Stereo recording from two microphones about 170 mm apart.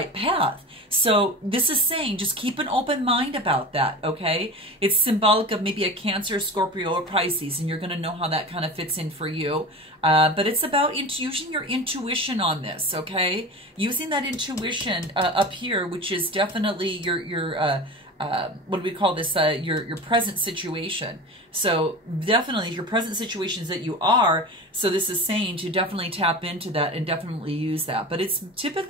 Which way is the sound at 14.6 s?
30° right (ahead or behind).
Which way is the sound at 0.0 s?
35° right (ahead or behind).